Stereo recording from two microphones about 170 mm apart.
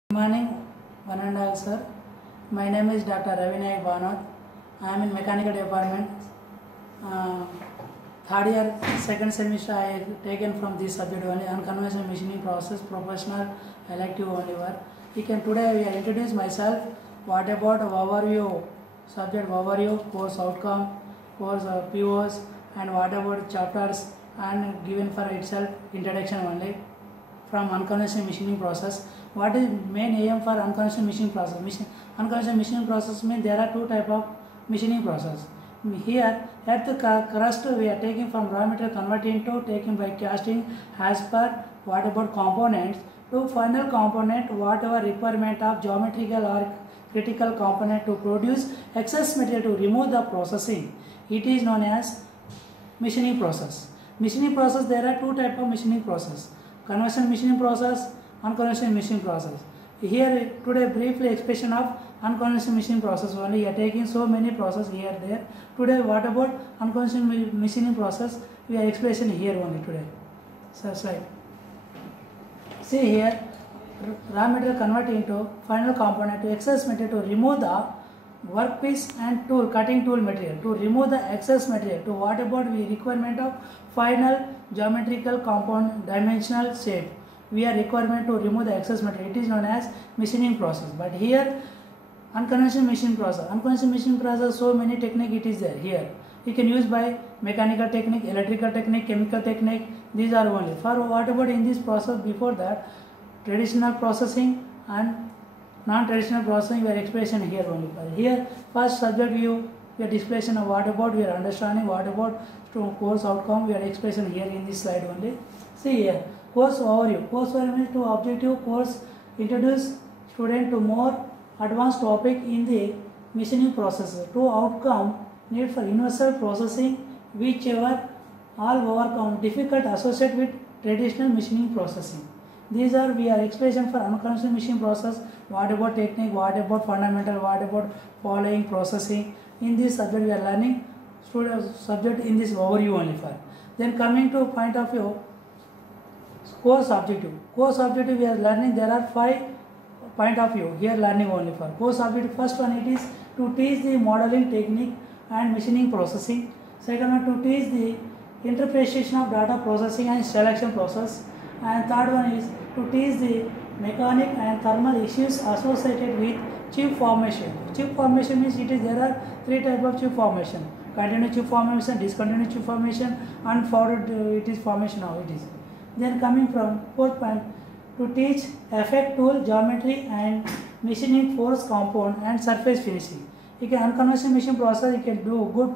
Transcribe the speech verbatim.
Good morning, one and all sir. My name is Doctor Ravi Nayak Bhanath. I am in mechanical department. Uh, third year, second semester I have taken from this subject only, unconventional machining process, professional elective only work. You can today I will introduce myself. What about overview, subject overview, course outcome, course uh, P Os, and what about chapters and given for itself introduction only from unconventional machining process. What is main aim for unconventional machining process? Machine, unconventional machining process means there are two type of machining process. Here, earth crust we are taking from raw material converting to taking by casting as per what about components to final component, whatever requirement of geometrical or critical component to produce excess material to remove the processing. It is known as machining process. Machining process, there are two type of machining process: conventional machining process, unconventional machining process. Here today briefly expression of unconventional machining process only. We are taking so many process here there. Today what about unconventional machining process? We are expressing here only today. So slide. See here, raw material converted into final component to excess material to remove the workpiece and tool, cutting tool material to remove the excess material to what about the requirement of final geometrical component dimensional shape. We are requirement to remove the excess material. It is known as machining process. But here unconventional machining process. Unconventional machining process, so many technique it is there here. You can use by mechanical technique, electrical technique, chemical technique. These are only. For what about in this process before that, traditional processing and non-traditional processing we are expression here only. But here first subject view we are displaying of what about we are understanding what about course outcome we are expression here in this slide only. See here, course overview. Course overview means to objective course introduce student to more advanced topic in the machining process. To outcome need for universal processing whichever all overcome difficult associated with traditional machining processing. These are we are expression for unconventional machining process. What about technique, what about fundamental, what about following processing. In this subject we are learning student subject in this overview only for. Then coming to point of view, course objective. Course objective we are learning there are five point of view here learning only for. Course objective first one it is to teach the modeling technique and machining processing. Second one to teach the interpretation of data processing and selection process. And third one is to teach the mechanic and thermal issues associated with chip formation. Chip formation means it is there are three type of chip formation: continuous chip formation, discontinuous chip formation, and forward uh, it is formation how it is. Then coming from fourth point to teach effect tool geometry and machining force compound and surface finishing. You can unconventional machining process you can do good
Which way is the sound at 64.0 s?
20° left (ahead or behind).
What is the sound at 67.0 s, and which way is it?
A woman's voice, 25° left (ahead or behind).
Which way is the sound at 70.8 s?
15° left (ahead or behind).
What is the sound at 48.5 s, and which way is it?
A woman's voice, 25° left (ahead or behind).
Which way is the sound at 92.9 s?
20° left (ahead or behind).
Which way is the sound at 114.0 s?
20° left (ahead or behind).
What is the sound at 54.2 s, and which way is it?
A woman's voice, 30° left (ahead or behind).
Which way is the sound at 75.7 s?
20° left (ahead or behind).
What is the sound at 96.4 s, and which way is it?
A woman's voice, 20° left (ahead or behind).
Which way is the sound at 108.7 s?
25° left (ahead or behind).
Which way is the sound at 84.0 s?
20° left (ahead or behind).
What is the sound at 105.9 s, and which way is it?
A woman's voice, 20° left (ahead or behind).